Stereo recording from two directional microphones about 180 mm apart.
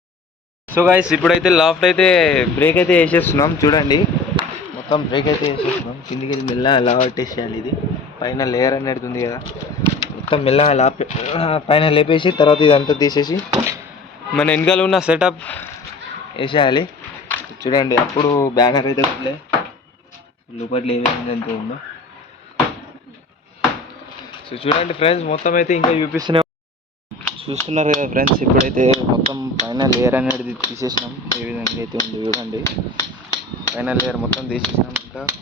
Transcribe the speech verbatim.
So guys ఇప్పుడైతే laughed అయితే break అయితే వేసేస్తున్నాం. చూడండి మొత్తం బ్రేక్ అయితే వేసేస్తున్నాం. కిందికి వెళ్ళి మెల్లగా ఎలా పెట్టేసేయాలి. ఇది పైన లేయర్ అనేది ఉంది కదా, మొత్తం మెల్లగా ఎలా పైన లేపేసి తర్వాత ఇదంతా తీసేసి మన వెనకాల ఉన్న సెటప్ వేసేయాలి. చూడండి అప్పుడు బ్యానర్ అయితే ఫుల్లే లోపల ఏమేమిందంత ఉందో. సో చూడండి ఫ్రెండ్స్ మొత్తం అయితే ఇంకా చూపిస్తూనే చూస్తున్నారు కదా ఫ్రెండ్స్. ఇప్పుడైతే మొత్తం పైన లేయర్ అనేది తీసేసినాం. ఏ విధంగా అయితే ఉంది చూడండి, పైన లేయర్ మొత్తం తీసేసినాం. ఇంకా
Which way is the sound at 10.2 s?
30° left (ahead or behind).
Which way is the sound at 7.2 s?
20° left (ahead or behind).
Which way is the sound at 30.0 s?
10° right (ahead or behind).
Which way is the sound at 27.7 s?
45° right (ahead or behind).